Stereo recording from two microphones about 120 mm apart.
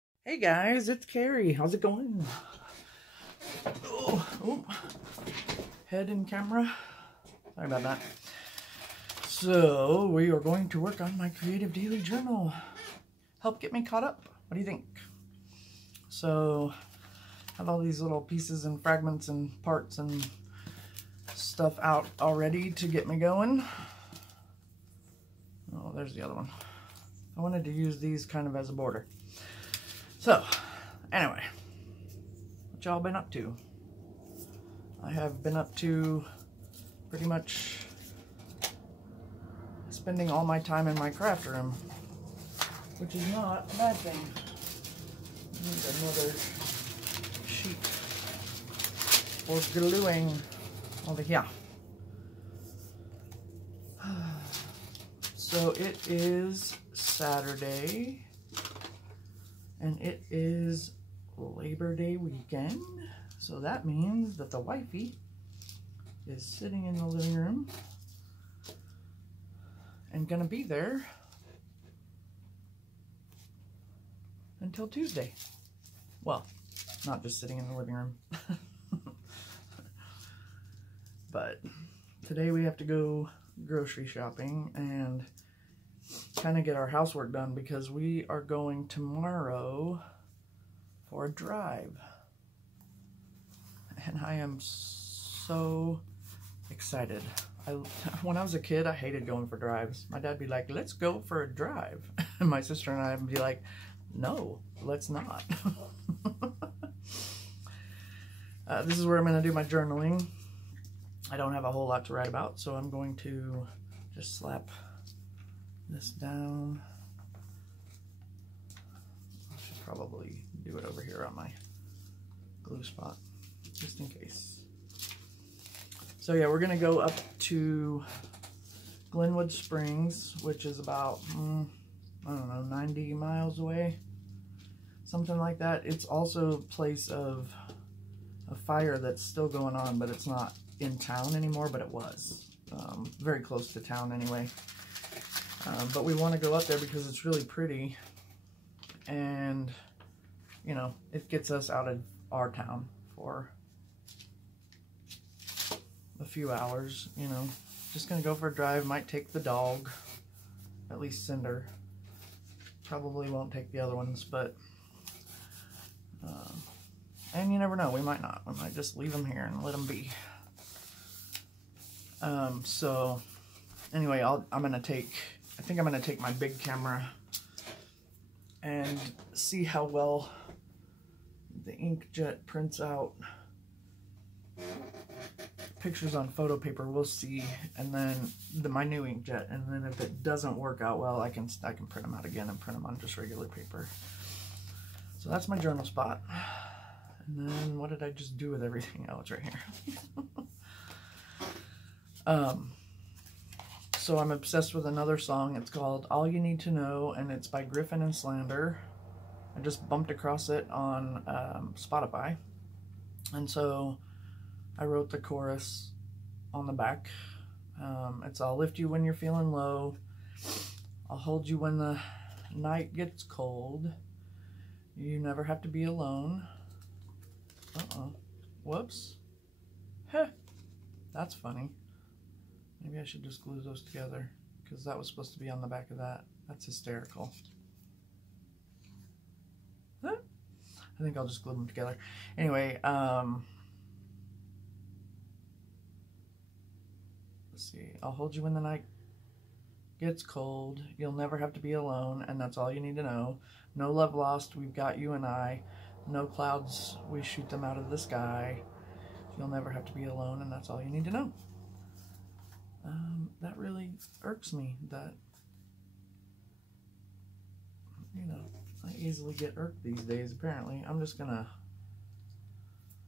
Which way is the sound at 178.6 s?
5° left (ahead or behind).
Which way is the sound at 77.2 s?
15° left (ahead or behind).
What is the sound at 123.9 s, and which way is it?
Speech, 15° left (ahead or behind).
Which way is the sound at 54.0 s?
25° left (ahead or behind).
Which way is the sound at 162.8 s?
20° left (ahead or behind).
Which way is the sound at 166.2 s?
10° left (ahead or behind).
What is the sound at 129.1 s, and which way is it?
Speech, 15° left (ahead or behind).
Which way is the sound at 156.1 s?
5° left (ahead or behind).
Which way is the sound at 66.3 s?
30° left (ahead or behind).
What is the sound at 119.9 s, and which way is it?
Speech, 20° left (ahead or behind).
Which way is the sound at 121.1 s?
10° left (ahead or behind).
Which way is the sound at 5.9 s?
Centre (ahead or behind).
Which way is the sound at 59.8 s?
15° left (ahead or behind).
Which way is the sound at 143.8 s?
25° left (ahead or behind).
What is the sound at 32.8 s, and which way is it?
Speech, centre (ahead or behind).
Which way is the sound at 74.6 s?
5° left (ahead or behind).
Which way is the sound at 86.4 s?
25° left (ahead or behind).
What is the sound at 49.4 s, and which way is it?
Speech, 25° left (ahead or behind).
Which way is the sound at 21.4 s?
Centre (ahead or behind).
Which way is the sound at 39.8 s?
5° left (ahead or behind).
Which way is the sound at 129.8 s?
30° left (ahead or behind).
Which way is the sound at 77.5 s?
Centre (ahead or behind).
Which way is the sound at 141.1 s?
35° left (ahead or behind).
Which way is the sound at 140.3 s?
20° left (ahead or behind).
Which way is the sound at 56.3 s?
10° left (ahead or behind).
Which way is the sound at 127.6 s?
Centre (ahead or behind).